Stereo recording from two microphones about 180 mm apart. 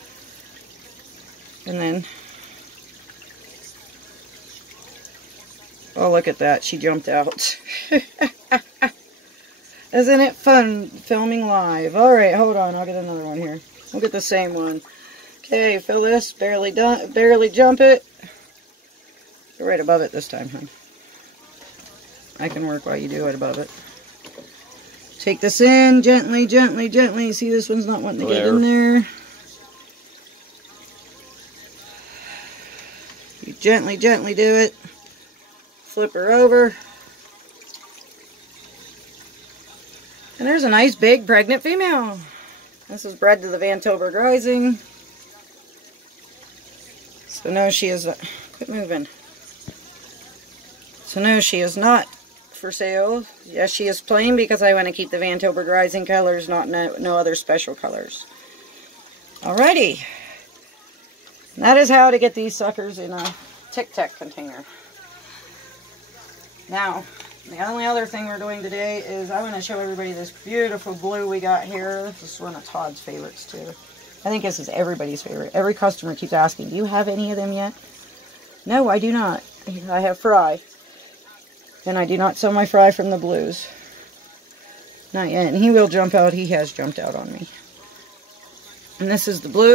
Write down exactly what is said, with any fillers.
And then, oh, look at that. She jumped out. Isn't it fun filming live? Alright, hold on. I'll get another one here. We'll get the same one. Okay, fill this. Barely done. Barely jump it. Go right above it this time, hon. I can work while you do it above it. Take this in gently, gently, gently. See, this one's not wanting to get in there. You gently, gently do it. Flip her over. And there's a nice big pregnant female. This is bred to the Vantoburg Rising. So no, she is, uh, quit moving. So no, she is not for sale. Yes, she is plain because I want to keep the Vantoburg Rising colors, not no, no other special colors. Alrighty. And that is how to get these suckers in a Tic Tac container. Now, the only other thing we're doing today is I want to show everybody this beautiful blue we got here. This is one of Todd's favorites too. I think this is everybody's favorite. Every customer keeps asking, do you have any of them yet? No, I do not. I have Fry. And I do not sell my Fry from the blues. Not yet. And he will jump out. He has jumped out on me. And this is the blue.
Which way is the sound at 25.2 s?
55° right (ahead or behind).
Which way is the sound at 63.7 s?
Centre (ahead or behind).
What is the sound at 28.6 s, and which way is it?
Speech, 60° right (ahead or behind).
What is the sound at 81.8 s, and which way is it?
Speech, 25° right (ahead or behind).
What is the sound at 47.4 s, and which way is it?
Speech, 50° right (ahead or behind).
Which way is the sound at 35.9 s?
60° right (ahead or behind).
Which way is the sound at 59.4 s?
50° right (ahead or behind).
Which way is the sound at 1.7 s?
40° right (ahead or behind).